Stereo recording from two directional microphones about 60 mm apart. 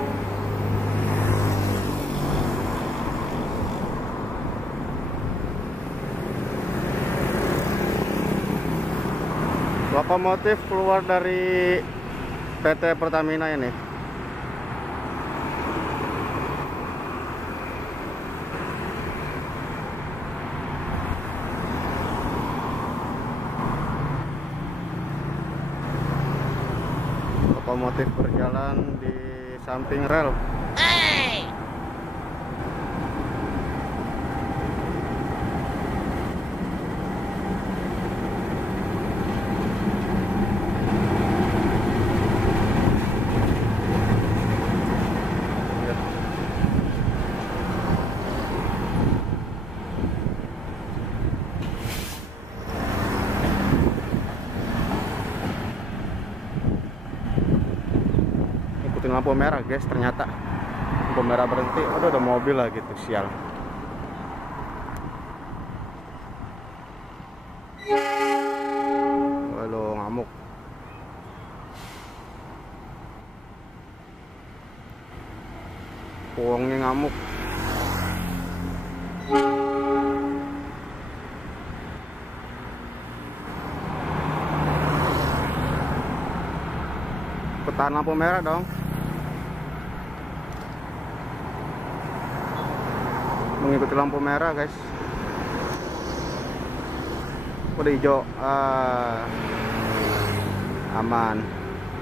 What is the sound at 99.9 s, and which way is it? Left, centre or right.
Vehicle, right.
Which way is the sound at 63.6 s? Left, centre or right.
Centre.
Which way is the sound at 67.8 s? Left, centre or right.
Centre.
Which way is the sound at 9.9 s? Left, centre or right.
Centre.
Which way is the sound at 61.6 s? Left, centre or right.
Right.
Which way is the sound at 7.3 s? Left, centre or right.
Left.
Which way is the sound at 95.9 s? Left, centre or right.
Right.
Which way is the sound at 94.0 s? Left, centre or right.
Centre.